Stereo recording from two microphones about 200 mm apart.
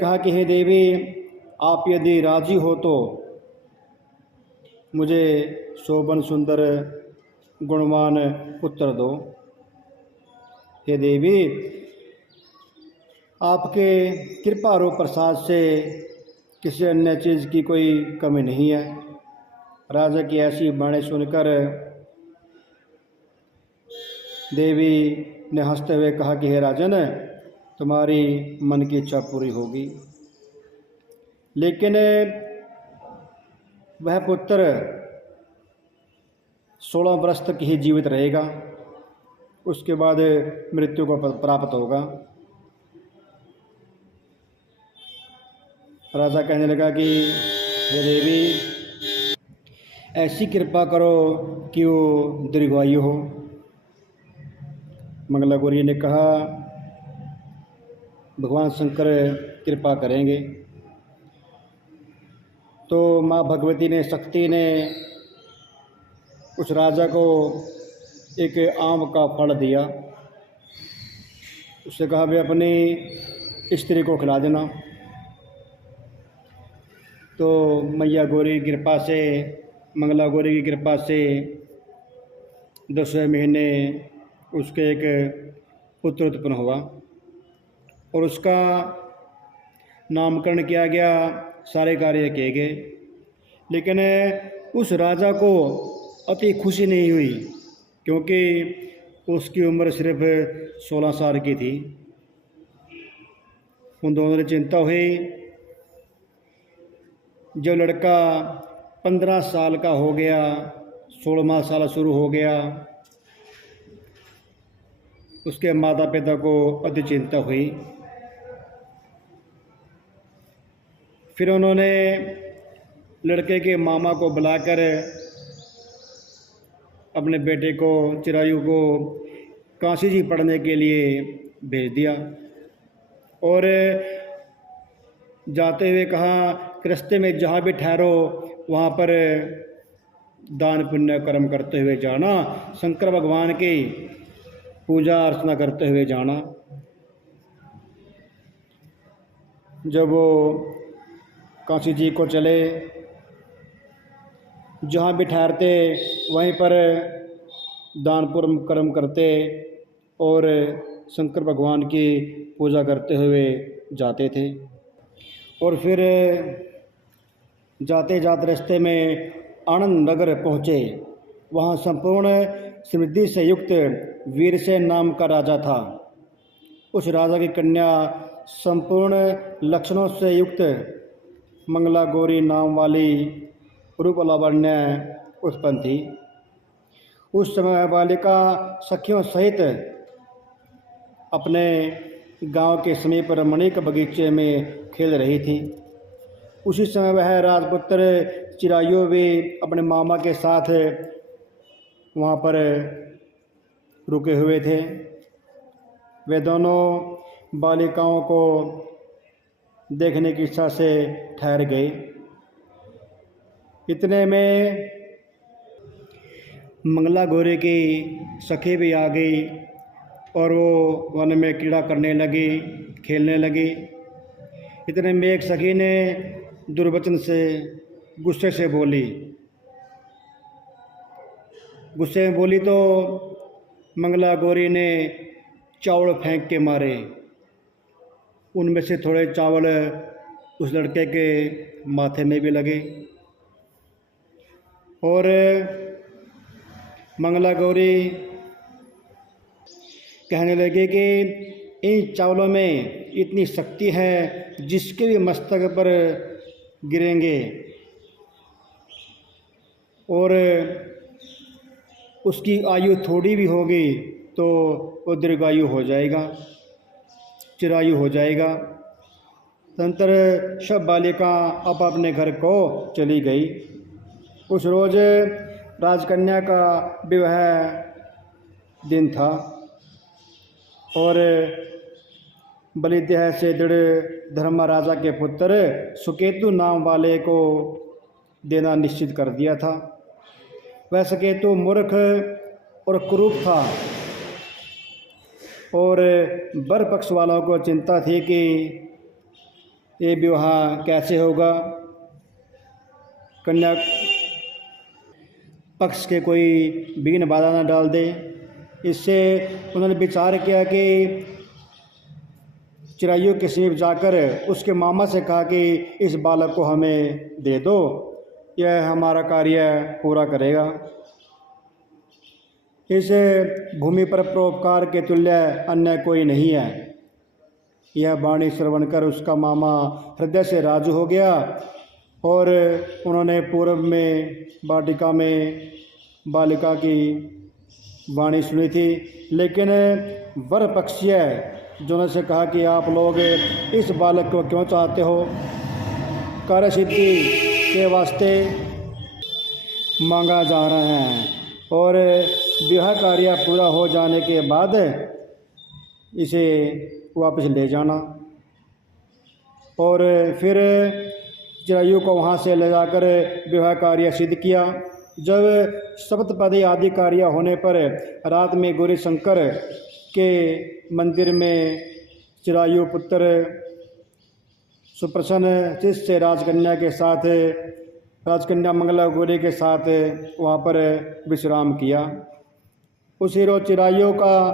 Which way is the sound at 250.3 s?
35° right (ahead or behind).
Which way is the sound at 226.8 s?
35° right (ahead or behind).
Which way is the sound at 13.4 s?
35° right (ahead or behind).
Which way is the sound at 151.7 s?
30° right (ahead or behind).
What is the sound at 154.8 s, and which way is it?
A man's voice, 30° right (ahead or behind).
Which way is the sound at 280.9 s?
30° right (ahead or behind).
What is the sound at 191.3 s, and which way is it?
A man's voice, 30° right (ahead or behind).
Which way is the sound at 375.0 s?
30° right (ahead or behind).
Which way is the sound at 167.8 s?
30° right (ahead or behind).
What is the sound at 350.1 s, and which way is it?
Speech, 30° right (ahead or behind).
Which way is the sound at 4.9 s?
30° right (ahead or behind).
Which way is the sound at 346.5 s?
25° right (ahead or behind).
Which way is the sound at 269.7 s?
40° right (ahead or behind).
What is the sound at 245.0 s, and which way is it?
A man's voice, 40° right (ahead or behind).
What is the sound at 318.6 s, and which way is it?
A man's voice, 70° right (ahead or behind).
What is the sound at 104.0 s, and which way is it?
A man's voice, 30° right (ahead or behind).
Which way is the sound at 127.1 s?
30° right (ahead or behind).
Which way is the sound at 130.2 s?
30° right (ahead or behind).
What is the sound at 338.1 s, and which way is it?
A man's voice, 25° right (ahead or behind).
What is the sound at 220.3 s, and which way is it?
A man's voice, 35° right (ahead or behind).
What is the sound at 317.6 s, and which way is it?
A man's voice, 25° right (ahead or behind).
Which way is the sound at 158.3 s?
30° right (ahead or behind).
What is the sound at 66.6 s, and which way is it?
A man's voice, 30° right (ahead or behind).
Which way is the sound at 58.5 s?
25° right (ahead or behind).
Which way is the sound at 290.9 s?
35° right (ahead or behind).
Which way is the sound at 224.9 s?
30° right (ahead or behind).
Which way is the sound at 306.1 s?
20° right (ahead or behind).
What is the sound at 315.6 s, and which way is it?
A man's voice, 65° right (ahead or behind).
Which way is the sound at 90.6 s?
30° right (ahead or behind).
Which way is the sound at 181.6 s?
30° right (ahead or behind).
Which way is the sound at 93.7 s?
35° right (ahead or behind).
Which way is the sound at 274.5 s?
30° right (ahead or behind).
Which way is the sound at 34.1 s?
30° right (ahead or behind).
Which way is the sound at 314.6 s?
20° right (ahead or behind).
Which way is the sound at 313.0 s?
30° right (ahead or behind).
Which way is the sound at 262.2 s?
35° right (ahead or behind).